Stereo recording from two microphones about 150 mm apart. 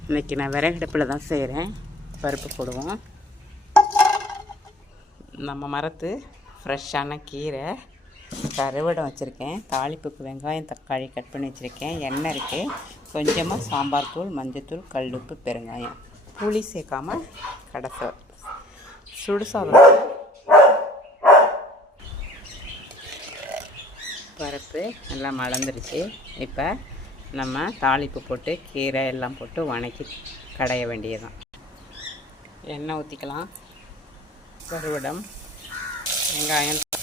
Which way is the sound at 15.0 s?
10° right (ahead or behind).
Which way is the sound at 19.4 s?
5° right (ahead or behind).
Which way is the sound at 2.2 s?
15° right (ahead or behind).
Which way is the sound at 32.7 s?
Centre (ahead or behind).